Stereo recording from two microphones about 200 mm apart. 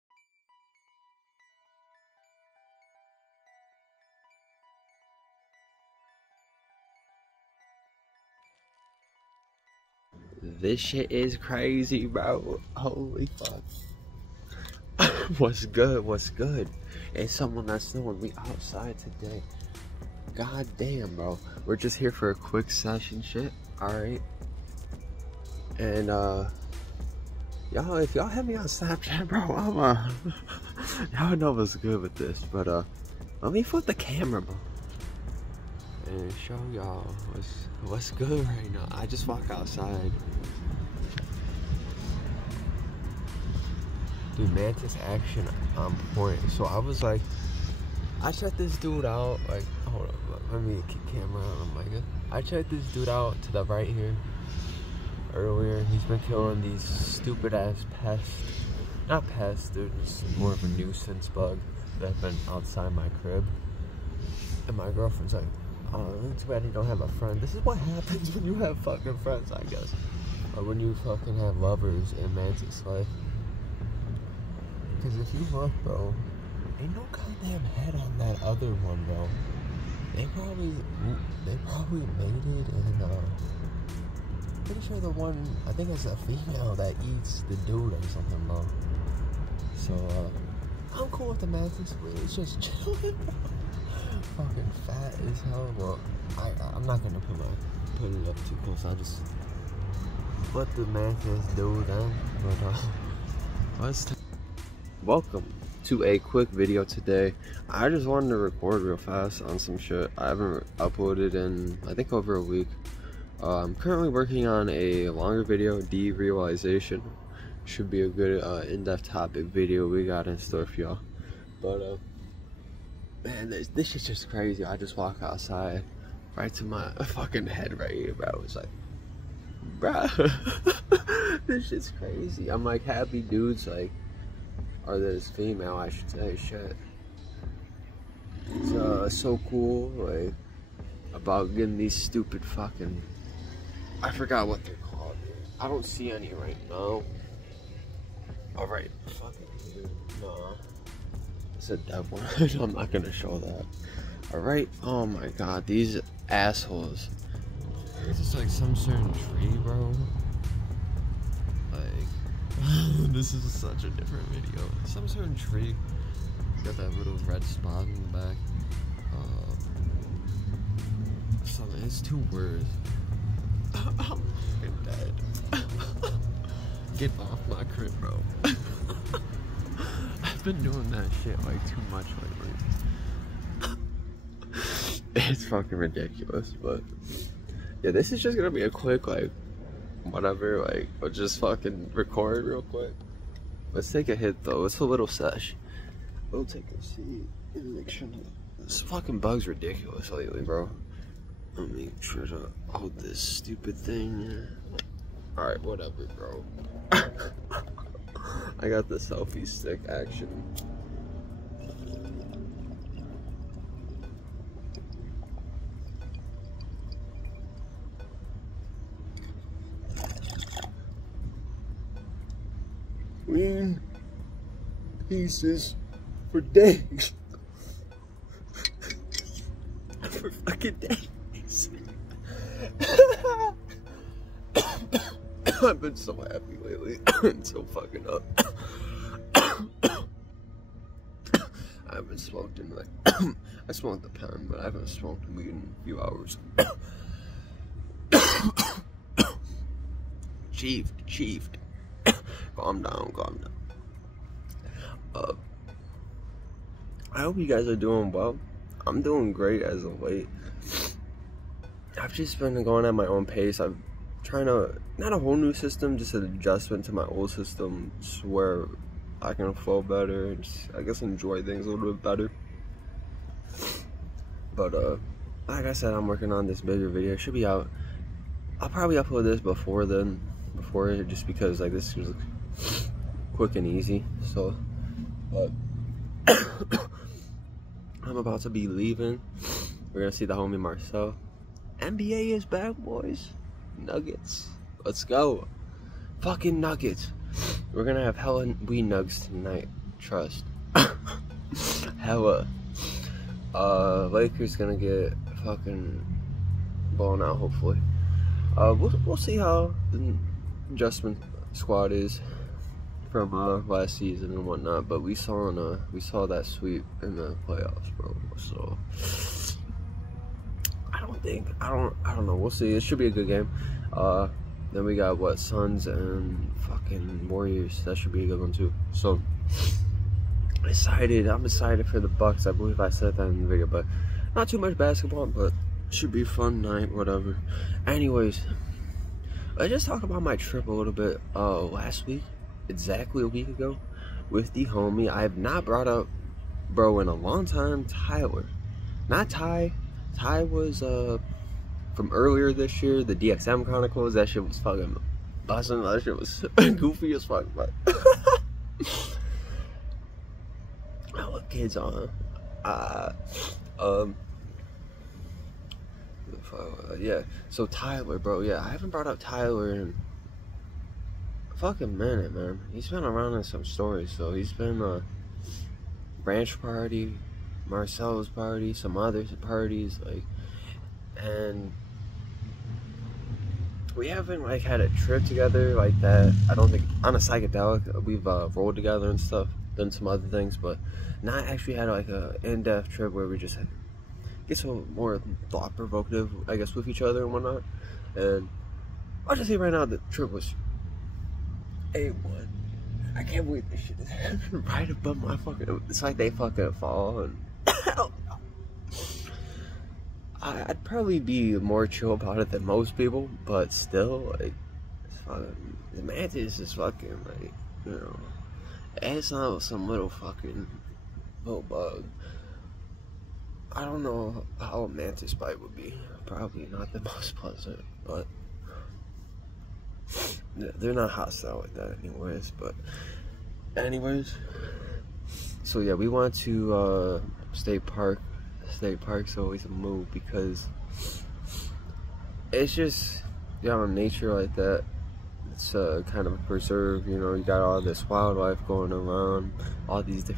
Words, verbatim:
This shit is crazy, bro. Holy fuck. What's good? What's good? It's someone that's knowing me outside today. God damn, bro. We're just here for a quick session shit. Alright. And, uh... y'all, if y'all have me on Snapchat, bro, I'm, uh... y'all know what's good with this. But, uh... let me flip the camera, bro. And show y'all what's, what's good right now. I just walk outside. Dude, Mantis action on point. So I was like, I checked this dude out. Like, hold up, let me kick camera on. Oh my god. I checked this dude out to the right here earlier. He's been killing these stupid ass pests. Not pests, they're just more of a nuisance bug that have been outside my crib. And my girlfriend's like, oh, too bad you don't have a friend. This is what happens when you have fucking friends, I guess. Or when you fucking have lovers in Mantis life. Because if you look, bro, ain't no goddamn head on that other one, bro. They probably, they probably mated, and uh, pretty sure the one, I think it's a female that eats the dude or something, bro. So, uh, I'm cool with the Mantis, but it's just chilling, bro. Fucking fat as hell. Well, I, I'm not gonna put my, put it up too close. I'll just let the Mantis do then. But, uh, let's t welcome to a quick video today. I just wanted to record real fast on some shit I haven't uploaded in I think over a week. uh, I'm currently working on a longer video, derealization. Should be a good uh, in-depth topic video we got in store for y'all. But uh man, this, this is just crazy. I just walk outside right to my fucking head right here, bro. It's like, bro, this shit's crazy. I'm like, happy dudes, like, or this female, I should say, shit. It's uh, so cool, like, about getting these stupid fucking, I forgot what they're called. I don't see any right now. Alright, fucking, no. It's a dead one. I'm not gonna show that. Alright, oh my god, these assholes. It's just like some certain tree, bro. Like, this is such a different video. Some certain tree. Got that little red spot in the back. Uh, something, it's two words. I'm fucking dead. Get off my crib, bro. I've been doing that shit like too much lately. It's fucking ridiculous, but yeah, this is just gonna be a quick, like, whatever, like, we'll just fucking record real quick. Let's take a hit though. It's a little sesh. We'll take a seat and make sure that this fucking bug's ridiculous lately, bro. I'll make sure to hold this stupid thing. Alright, whatever, bro. I got the selfie stick action. Clean pieces for days. For fucking days. I've been so happy lately. I'm so fucking up. I haven't smoked in like, I smoked the pen, but I haven't smoked weed in a few hours. Chief, chief, calm down, calm down. Uh, I hope you guys are doing well. I'm doing great as of late. I've just been going at my own pace. I'm trying to, not a whole new system, just an adjustment to my old system where I can flow better and just, I guess, enjoy things a little bit better. But, uh, like I said, I'm working on this bigger video. It should be out. I'll probably upload this before then, before it, just because, like, this is quick and easy. So, but I'm about to be leaving. We're gonna see the homie Marcel. N B A is back, boys. Nuggets. Let's go. Fucking Nuggets. We're gonna have hella weed nugs tonight. Trust. Hella. Uh, Lakers gonna get fucking blown out, hopefully. Uh, we'll, we'll see how the adjustment squad is from uh, last season and whatnot, but we saw in uh we saw that sweep in the playoffs, bro. So I don't think I don't I don't know. We'll see. It should be a good game. Uh, then we got what, Suns and fucking Warriors. That should be a good one too. So excited. I'm excited for the Bucks. I believe I said that in the video, but not too much basketball, but should be a fun night, whatever. Anyways, let's just talk about my trip a little bit. Uh, last week, exactly a week ago, with the homie I have not brought up, bro, in a long time, Tyler. Not Ty. Ty was uh from earlier this year, the D X M Chronicles. That shit was fucking busting. That shit was goofy as fuck. But I look kids on. Uh, um. Uh, yeah, so Tyler, bro, yeah, I haven't brought up Tyler in a fucking minute, man. He's been around in some stories, so he's been uh, Ranch Party, Marcel's party, some other parties, like, and we haven't, like, had a trip together like that. I don't think, on a psychedelic, we've uh, rolled together and stuff, done some other things, but not actually had, like, a in-depth trip where we just had get some more thought-provocative, I guess, with each other and whatnot. And I'll just say right now, the trip was A one. I can't believe this shit is right above my fucking... It's like they fucking fall and... I'd probably be more chill about it than most people, but still, like, it's fucking... The Mantis is fucking, like, you know... It's not some little fucking... little bug. I don't know how a mantis bite would be. Probably not the most pleasant, but they're not hostile like that anyways. But anyways, so yeah, we went to uh, State Park. State Park's always a move because it's just, you know, nature like that. It's uh, kind of a preserve, you know, you got all this wildlife going around, all these different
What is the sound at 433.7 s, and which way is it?
Speech, 20° right (ahead or behind).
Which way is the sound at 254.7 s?
5° right (ahead or behind).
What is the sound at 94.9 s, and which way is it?
Music, 20° right (ahead or behind).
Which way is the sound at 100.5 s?
15° right (ahead or behind).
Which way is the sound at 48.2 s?
20° left (ahead or behind).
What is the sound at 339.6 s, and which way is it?
Speech, 5° right (ahead or behind).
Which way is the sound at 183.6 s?
Centre (ahead or behind).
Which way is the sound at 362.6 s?
5° right (ahead or behind).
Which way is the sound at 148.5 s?
10° right (ahead or behind).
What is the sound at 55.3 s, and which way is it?
Speech, 5° right (ahead or behind).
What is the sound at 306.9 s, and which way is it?
Speech, 5° right (ahead or behind).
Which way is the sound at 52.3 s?
10° right (ahead or behind).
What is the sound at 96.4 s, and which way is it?
Speech, 20° right (ahead or behind).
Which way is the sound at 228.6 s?
15° right (ahead or behind).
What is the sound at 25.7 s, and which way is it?
Speech, 10° right (ahead or behind).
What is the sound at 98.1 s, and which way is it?
Speech, 35° right (ahead or behind).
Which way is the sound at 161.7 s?
Centre (ahead or behind).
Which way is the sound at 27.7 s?
15° right (ahead or behind).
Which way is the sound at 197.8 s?
5° right (ahead or behind).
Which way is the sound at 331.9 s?
5° right (ahead or behind).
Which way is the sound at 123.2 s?
20° right (ahead or behind).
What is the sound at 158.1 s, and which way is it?
Speech, centre (ahead or behind).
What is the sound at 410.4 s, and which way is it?
Speech, 5° right (ahead or behind).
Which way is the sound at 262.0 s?
5° right (ahead or behind).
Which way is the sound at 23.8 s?
5° right (ahead or behind).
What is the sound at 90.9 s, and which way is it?
Speech, 25° right (ahead or behind).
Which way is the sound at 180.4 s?
5° right (ahead or behind).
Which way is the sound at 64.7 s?
10° right (ahead or behind).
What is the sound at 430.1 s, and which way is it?
Speech, 10° right (ahead or behind).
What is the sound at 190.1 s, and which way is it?
Speech, centre (ahead or behind).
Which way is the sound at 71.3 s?
20° right (ahead or behind).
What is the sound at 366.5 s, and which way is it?
Speech, 10° right (ahead or behind).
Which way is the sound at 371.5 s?
5° right (ahead or behind).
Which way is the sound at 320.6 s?
5° right (ahead or behind).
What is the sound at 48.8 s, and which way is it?
Speech, centre (ahead or behind).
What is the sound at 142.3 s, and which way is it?
Speech, 5° right (ahead or behind).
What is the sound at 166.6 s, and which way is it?
Speech, centre (ahead or behind).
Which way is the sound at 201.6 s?
5° left (ahead or behind).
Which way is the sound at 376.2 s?
5° right (ahead or behind).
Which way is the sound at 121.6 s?
25° right (ahead or behind).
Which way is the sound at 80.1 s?
25° right (ahead or behind).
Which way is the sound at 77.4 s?
25° right (ahead or behind).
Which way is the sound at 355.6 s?
Centre (ahead or behind).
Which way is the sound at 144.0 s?
Centre (ahead or behind).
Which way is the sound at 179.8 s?
5° left (ahead or behind).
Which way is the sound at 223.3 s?
20° right (ahead or behind).